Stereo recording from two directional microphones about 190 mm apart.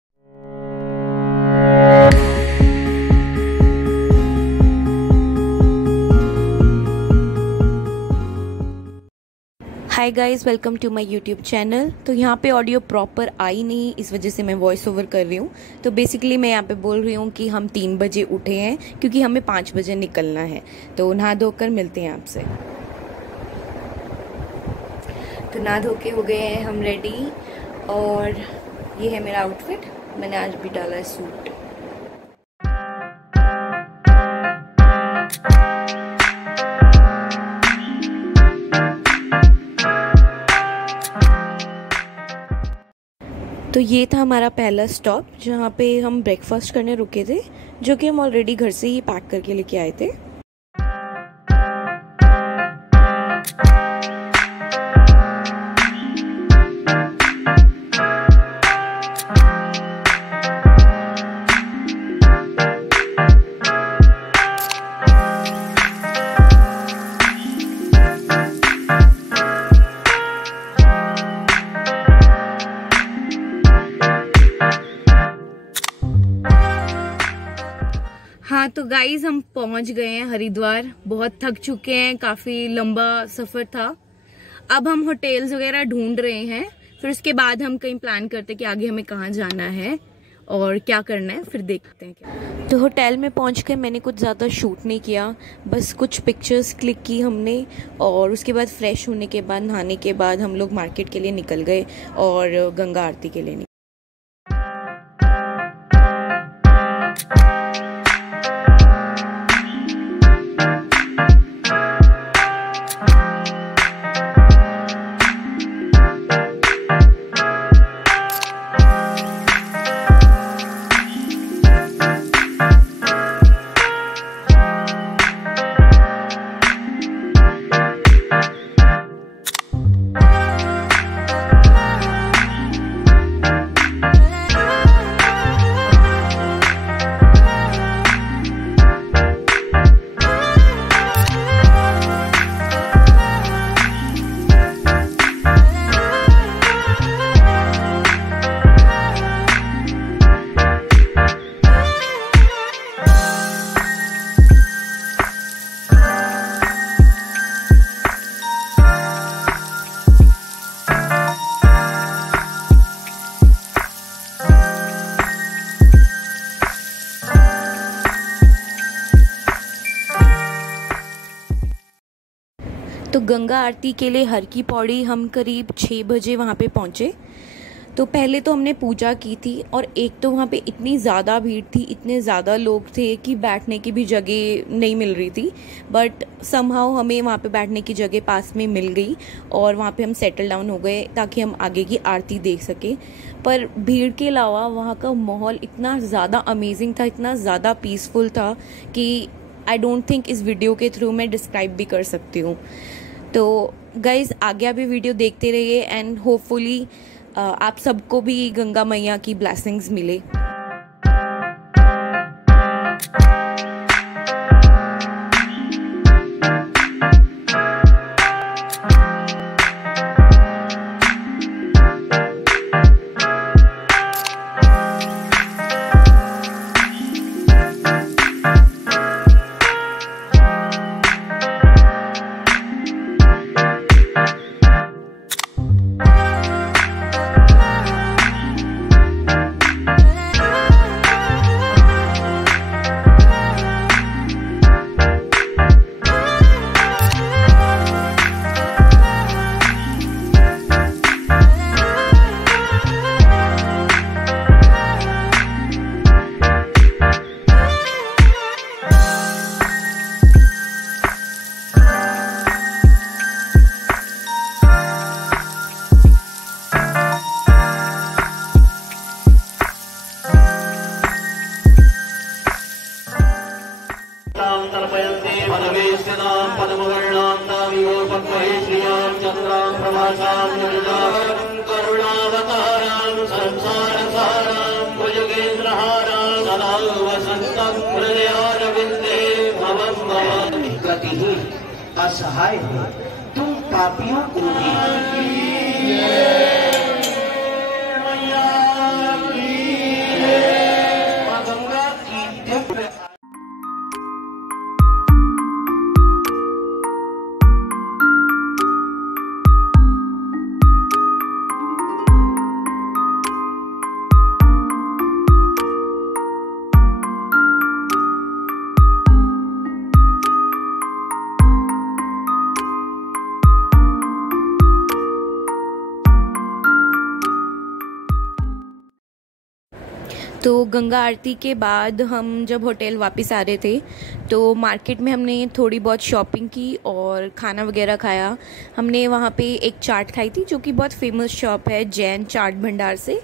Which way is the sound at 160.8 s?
Centre (ahead or behind).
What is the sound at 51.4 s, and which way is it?
Music, centre (ahead or behind).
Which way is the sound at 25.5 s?
Centre (ahead or behind).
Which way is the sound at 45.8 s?
50° right (ahead or behind).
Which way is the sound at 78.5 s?
Centre (ahead or behind).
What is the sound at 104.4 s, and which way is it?
Music, centre (ahead or behind).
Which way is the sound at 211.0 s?
Centre (ahead or behind).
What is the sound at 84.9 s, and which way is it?
A woman's voice, centre (ahead or behind).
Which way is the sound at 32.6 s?
Centre (ahead or behind).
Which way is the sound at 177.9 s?
45° right (ahead or behind).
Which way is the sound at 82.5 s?
Centre (ahead or behind).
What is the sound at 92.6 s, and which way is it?
A woman's voice, 55° right (ahead or behind).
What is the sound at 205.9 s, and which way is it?
A woman's voice, 45° right (ahead or behind).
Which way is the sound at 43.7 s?
50° right (ahead or behind).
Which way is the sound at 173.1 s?
45° right (ahead or behind).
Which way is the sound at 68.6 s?
Centre (ahead or behind).